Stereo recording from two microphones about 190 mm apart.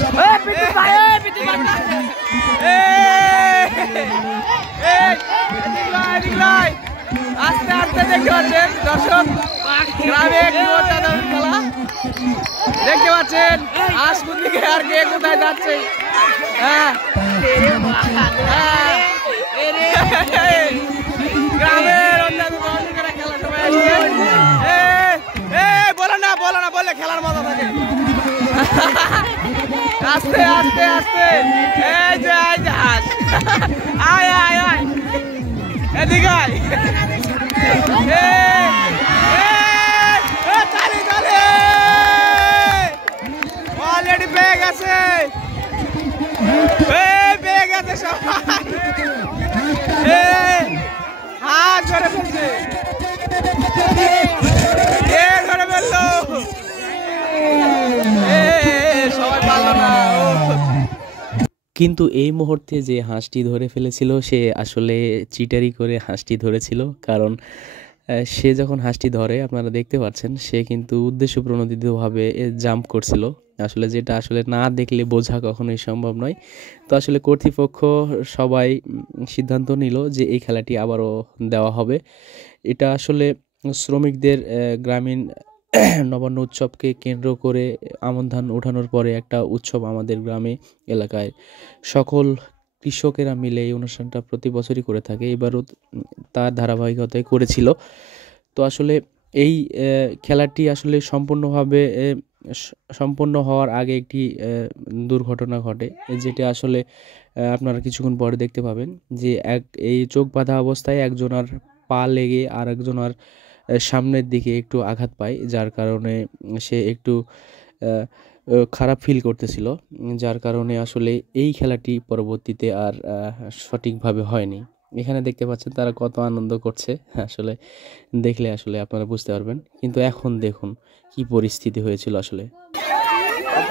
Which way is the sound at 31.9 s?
Centre (ahead or behind).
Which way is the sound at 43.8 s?
Centre (ahead or behind).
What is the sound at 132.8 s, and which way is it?
Chatter, 50° left (ahead or behind).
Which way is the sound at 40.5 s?
Centre (ahead or behind).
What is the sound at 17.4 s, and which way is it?
Speech, 35° left (ahead or behind).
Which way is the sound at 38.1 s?
Centre (ahead or behind).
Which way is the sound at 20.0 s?
Centre (ahead or behind).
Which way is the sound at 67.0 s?
40° right (ahead or behind).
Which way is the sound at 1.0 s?
30° left (ahead or behind).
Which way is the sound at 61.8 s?
40° right (ahead or behind).